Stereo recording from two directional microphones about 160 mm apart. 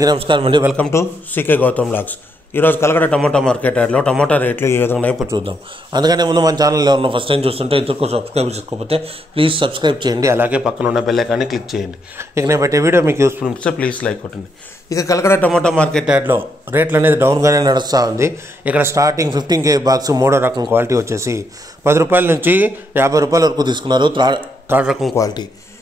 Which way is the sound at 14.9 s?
20° left (ahead or behind).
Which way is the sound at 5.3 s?
25° right (ahead or behind).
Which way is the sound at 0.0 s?
30° right (ahead or behind).